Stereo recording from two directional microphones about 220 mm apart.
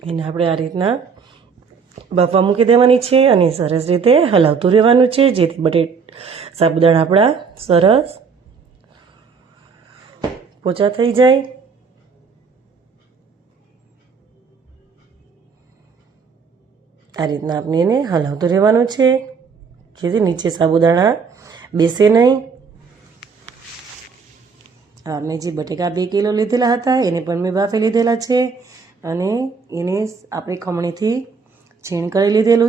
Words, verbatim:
એને આપણે આ રીતના બાફવા મૂકી દેવાની છે અને સરસ રીતે હલાવતું રહેવાનું છે, જેથી બટેટ સાબુદાણા આપણા સરસ પોચા થઈ જાય। આ રીતના આપણે એને હલાવતું રહેવાનું છે, જેથી નીચે સાબુદાણા બેસે નહીં। આપણે જે બટેકા બે કિલો લીધેલા હતા એને પણ મેં બાફી લીધેલા છે અને એને આપણે ખમણીથી છીણ કરી લીધેલું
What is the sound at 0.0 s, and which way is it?
Speech, 25° right (ahead or behind).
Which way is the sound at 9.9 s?
25° right (ahead or behind).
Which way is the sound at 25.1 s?
15° right (ahead or behind).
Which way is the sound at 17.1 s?
20° right (ahead or behind).